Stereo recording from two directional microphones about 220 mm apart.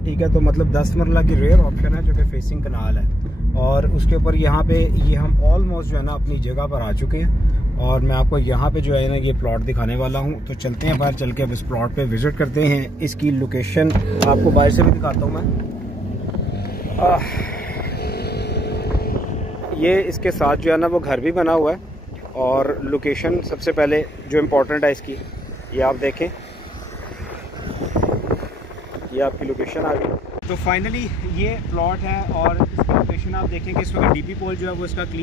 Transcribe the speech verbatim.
ठीक है। तो मतलब दस मरला की रेयर ऑप्शन है जो कि फेसिंग कनाल है, और उसके ऊपर यहाँ पे ये हम ऑलमोस्ट जो है ना अपनी जगह पर आ चुके हैं, और मैं आपको यहाँ पे जो है ना ये प्लॉट दिखाने वाला हूँ। तो चलते हैं बाहर, चल के अब इस प्लॉट पे विजिट करते हैं। इसकी लोकेशन आपको बाहर से भी दिखाता हूँ मैं। आ, ये इसके साथ जो है ना वो घर भी बना हुआ है, और लोकेशन सबसे पहले जो इम्पोर्टेंट है इसकी, ये आप देखें, ये आपकी लोकेशन आ गई। तो फाइनली ये प्लॉट है, और इसकी लोकेशन आप देखें कि इस वक्त डीपी पोल जो है वो इसका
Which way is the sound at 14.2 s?
20° right (ahead or behind).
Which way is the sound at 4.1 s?
20° left (ahead or behind).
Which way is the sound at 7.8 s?
15° left (ahead or behind).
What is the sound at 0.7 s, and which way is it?
Speech, 10° left (ahead or behind).